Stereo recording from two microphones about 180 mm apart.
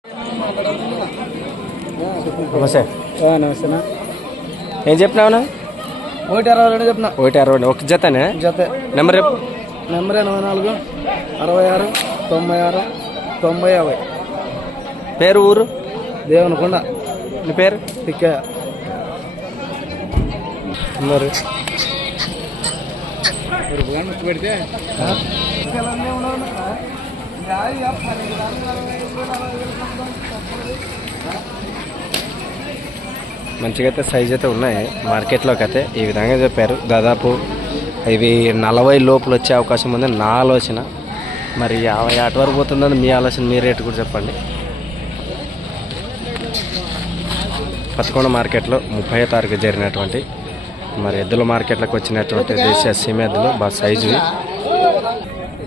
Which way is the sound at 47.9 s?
5° left (ahead or behind).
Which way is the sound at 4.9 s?
5° left (ahead or behind).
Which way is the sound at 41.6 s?
5° left (ahead or behind).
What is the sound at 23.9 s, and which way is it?
Speech, 55° right (ahead or behind).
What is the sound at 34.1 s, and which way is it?
Speech, 10° left (ahead or behind).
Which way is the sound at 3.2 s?
45° left (ahead or behind).